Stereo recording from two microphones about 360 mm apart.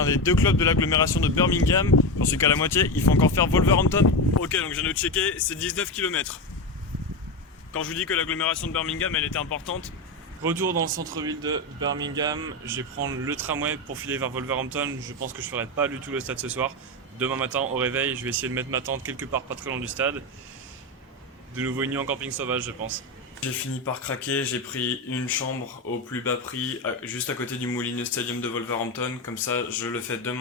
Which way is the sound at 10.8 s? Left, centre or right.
Right.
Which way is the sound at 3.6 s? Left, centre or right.
Left.